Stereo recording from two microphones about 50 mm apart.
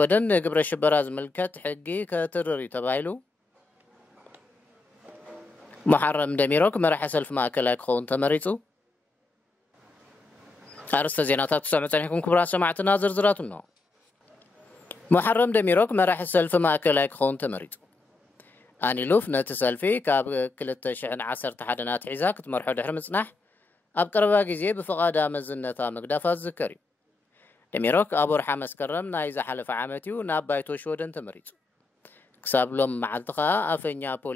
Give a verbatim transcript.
ودن قبر شبراز ملكت حقي كترري تبايلو محرم دميروك مرح سلف ماكلاك خون تمريتو أرست زيناتات سمعتنيكم كبرى سمعت ناظر زراتنا محرم دميروك مرح سلف ماكلاك خون تمريتو أني لوف نتسلفي كاب كلت شحن عصر تحدنات عزاك تمرحو دحر مصنح أبقربا جزيه بفقادا مزنتا مقدافات ذكري دميروك أبو رحمس كرم نايزا حلف عامتيو ناب بايتو شودن تمريتو كساب لهم معلتقا أفنيا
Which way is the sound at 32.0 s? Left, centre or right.
Left.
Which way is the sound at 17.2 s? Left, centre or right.
Left.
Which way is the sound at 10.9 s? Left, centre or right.
Left.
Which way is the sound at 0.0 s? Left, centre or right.
Left.